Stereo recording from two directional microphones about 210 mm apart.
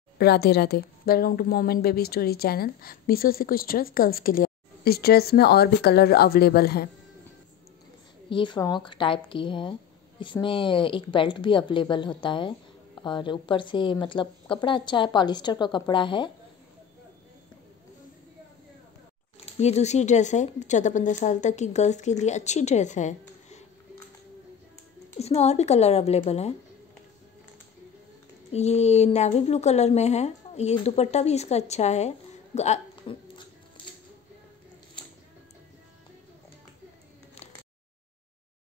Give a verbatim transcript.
Radhe Radhe, welcome to mom and baby story channel. Meesho से कुछ dress girls के लिए, इस ड्रेस में और भी कलर अवेलेबल हैं। ये फ्रॉक टाइप की है, इसमें एक बेल्ट भी अवेलेबल होता है और ऊपर से मतलब कपड़ा अच्छा है, पॉलिस्टर का कपड़ा है। ये दूसरी ड्रेस है, चौदह पंद्रह साल तक की गर्ल्स के लिए अच्छी ड्रेस है। इसमें और भी कलर अवेलेबल हैं। ये नेवी ब्लू कलर में है, ये दुपट्टा भी इसका अच्छा है।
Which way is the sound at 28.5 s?
30° left (ahead or behind).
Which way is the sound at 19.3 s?
30° left (ahead or behind).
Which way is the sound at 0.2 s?
50° left (ahead or behind).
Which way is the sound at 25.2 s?
30° left (ahead or behind).